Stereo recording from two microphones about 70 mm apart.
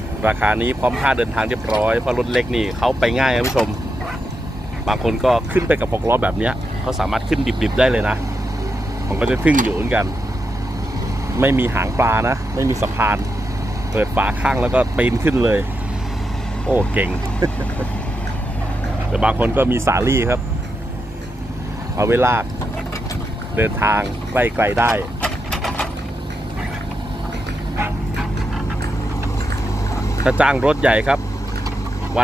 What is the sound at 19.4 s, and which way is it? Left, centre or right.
Speech, right.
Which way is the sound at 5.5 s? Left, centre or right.
Right.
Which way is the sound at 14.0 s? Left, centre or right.
Right.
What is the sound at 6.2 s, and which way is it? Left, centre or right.
Speech, centre.